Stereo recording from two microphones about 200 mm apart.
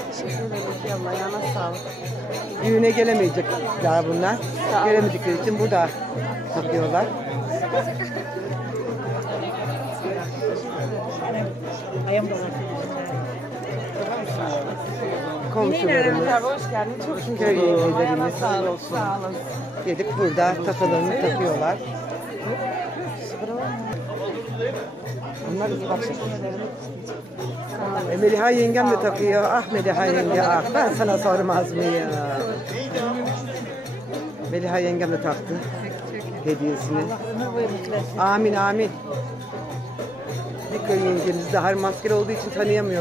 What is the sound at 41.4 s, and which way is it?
Speech, 10° right (ahead or behind).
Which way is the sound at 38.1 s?
5° right (ahead or behind).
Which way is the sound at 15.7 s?
50° left (ahead or behind).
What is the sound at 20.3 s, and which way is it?
Speech, centre (ahead or behind).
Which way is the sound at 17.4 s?
5° right (ahead or behind).